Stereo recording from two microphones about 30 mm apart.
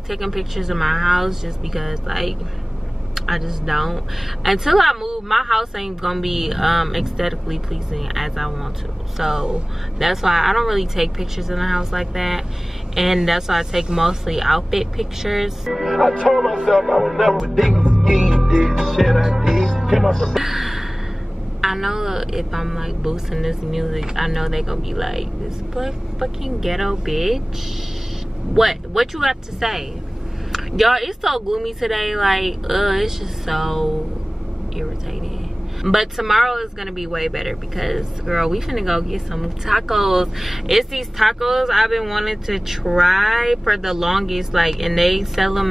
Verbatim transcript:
taking pictures of my house just because like I just don't. Until I move, my house ain't gonna be um aesthetically pleasing as I want to. So that's why I don't really take pictures in the house like that, and that's why I take mostly outfit pictures. I told myself I would never dig this shit I did. Came out from I know if I'm like boosting this music, I know they're gonna be like, this fucking ghetto bitch. What? What you have to say? Y'all, it's so gloomy today. Like, uh, it's just so irritating. But tomorrow is gonna be way better because, girl, we finna go get some tacos. It's these tacos I've been wanting to try for the longest, like, and they sell them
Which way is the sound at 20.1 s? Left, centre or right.
Centre.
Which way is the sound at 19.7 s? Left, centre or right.
Centre.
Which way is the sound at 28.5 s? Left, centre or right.
Centre.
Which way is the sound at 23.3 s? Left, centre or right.
Centre.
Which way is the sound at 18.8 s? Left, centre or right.
Centre.